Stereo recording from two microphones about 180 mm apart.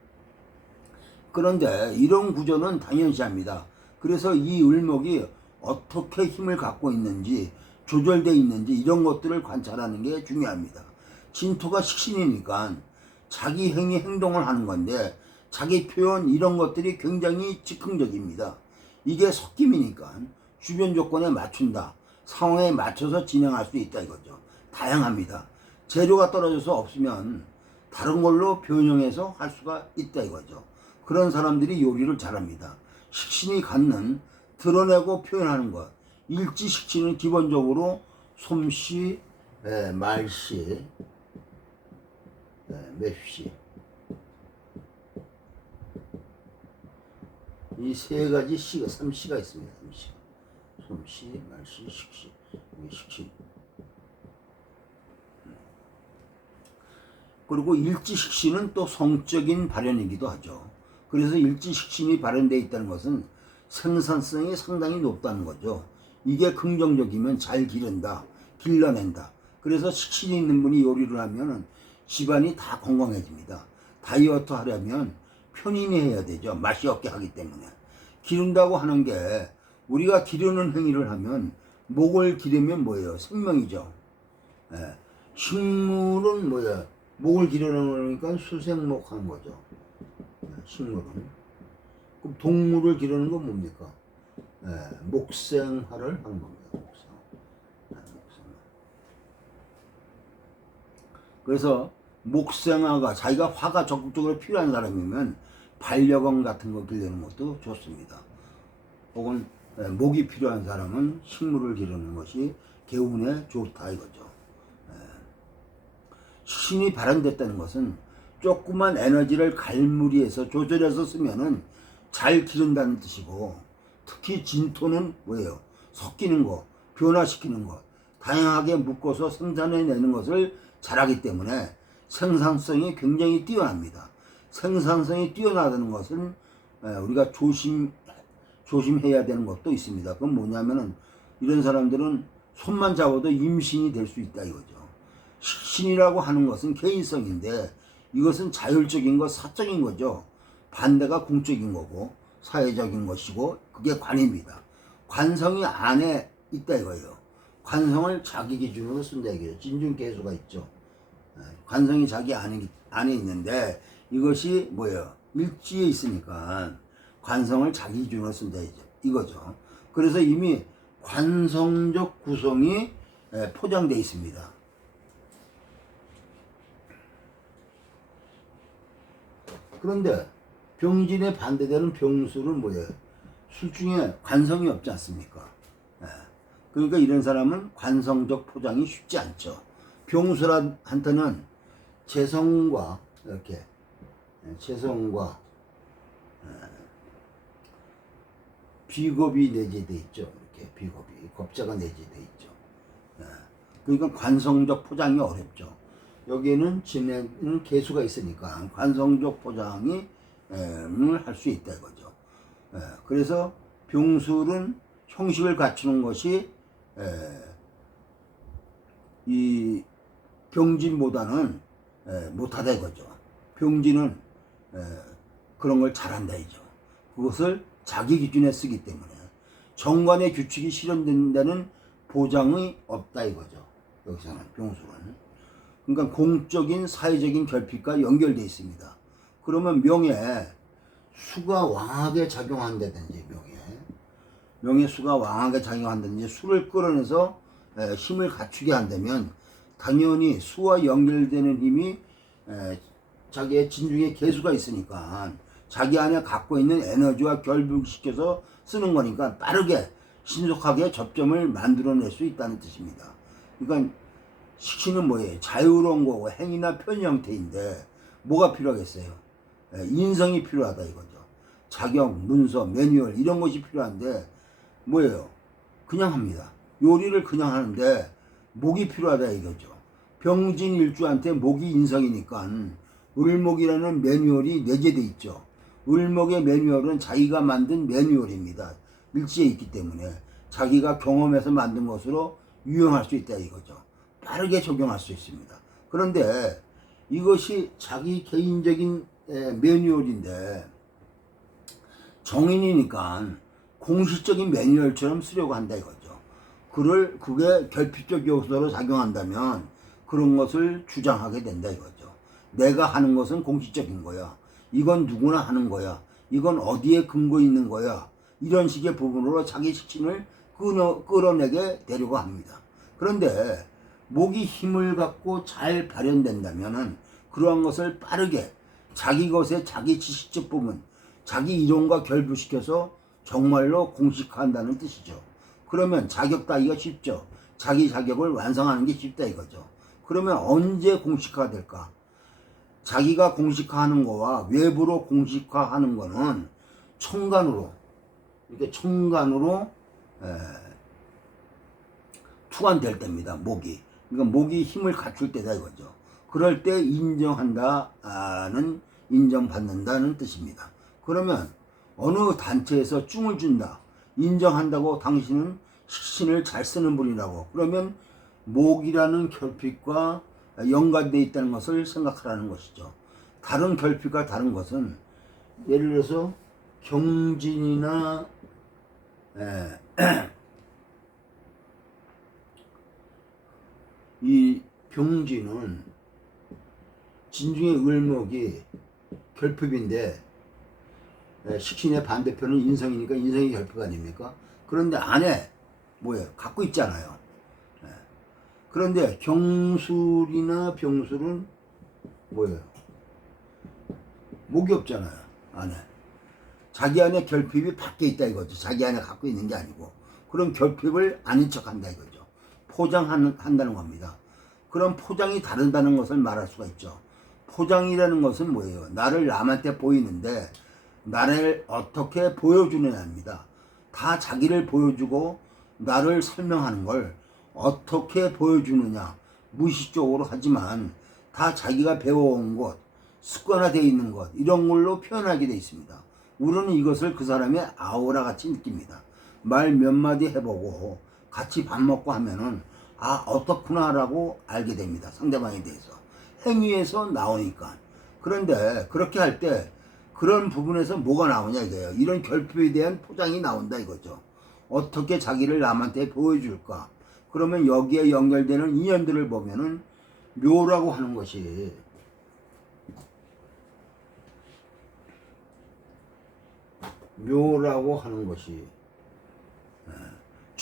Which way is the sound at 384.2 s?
10° left (ahead or behind).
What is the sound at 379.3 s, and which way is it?
Burping, 10° left (ahead or behind).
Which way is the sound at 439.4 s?
10° left (ahead or behind).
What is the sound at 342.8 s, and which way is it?
Speech, 15° left (ahead or behind).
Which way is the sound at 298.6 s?
10° left (ahead or behind).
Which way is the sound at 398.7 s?
15° left (ahead or behind).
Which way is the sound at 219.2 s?
15° left (ahead or behind).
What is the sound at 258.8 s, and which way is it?
Speech, 15° left (ahead or behind).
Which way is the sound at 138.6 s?
10° left (ahead or behind).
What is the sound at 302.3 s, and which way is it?
Speech, 15° left (ahead or behind).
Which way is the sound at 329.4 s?
15° left (ahead or behind).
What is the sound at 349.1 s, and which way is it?
Speech, 10° left (ahead or behind).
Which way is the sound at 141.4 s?
15° left (ahead or behind).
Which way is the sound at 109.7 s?
15° left (ahead or behind).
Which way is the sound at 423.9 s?
15° left (ahead or behind).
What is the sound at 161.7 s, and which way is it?
Speech, 10° left (ahead or behind).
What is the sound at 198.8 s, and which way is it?
Speech, 15° left (ahead or behind).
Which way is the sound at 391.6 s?
5° left (ahead or behind).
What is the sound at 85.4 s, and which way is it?
Speech, 10° left (ahead or behind).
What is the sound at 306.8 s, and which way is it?
A man's voice, 15° left (ahead or behind).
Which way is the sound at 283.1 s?
15° left (ahead or behind).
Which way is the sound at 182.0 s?
Centre (ahead or behind).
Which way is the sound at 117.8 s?
5° left (ahead or behind).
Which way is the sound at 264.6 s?
15° left (ahead or behind).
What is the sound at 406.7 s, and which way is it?
Speech, 15° left (ahead or behind).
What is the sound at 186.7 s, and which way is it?
A man's voice, 15° left (ahead or behind).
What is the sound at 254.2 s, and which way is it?
Speech, 10° left (ahead or behind).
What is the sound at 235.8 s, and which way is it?
Speech, 15° left (ahead or behind).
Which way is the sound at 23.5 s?
15° left (ahead or behind).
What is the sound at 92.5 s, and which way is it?
Speech, centre (ahead or behind).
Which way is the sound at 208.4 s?
10° left (ahead or behind).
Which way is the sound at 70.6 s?
15° left (ahead or behind).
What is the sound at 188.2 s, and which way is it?
Speech, 15° left (ahead or behind).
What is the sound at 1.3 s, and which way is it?
A man's voice, 10° left (ahead or behind).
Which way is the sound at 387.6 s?
Centre (ahead or behind).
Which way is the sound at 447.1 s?
15° left (ahead or behind).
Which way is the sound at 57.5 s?
15° left (ahead or behind).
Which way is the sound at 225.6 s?
15° left (ahead or behind).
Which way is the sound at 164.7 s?
15° left (ahead or behind).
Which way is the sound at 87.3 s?
Centre (ahead or behind).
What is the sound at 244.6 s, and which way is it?
Speech, 15° left (ahead or behind).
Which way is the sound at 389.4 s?
5° left (ahead or behind).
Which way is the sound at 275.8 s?
10° left (ahead or behind).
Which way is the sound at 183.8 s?
10° left (ahead or behind).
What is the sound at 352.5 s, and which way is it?
Speech, 15° left (ahead or behind).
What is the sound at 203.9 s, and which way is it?
Speech, 15° left (ahead or behind).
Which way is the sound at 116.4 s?
15° left (ahead or behind).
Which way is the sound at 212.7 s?
15° left (ahead or behind).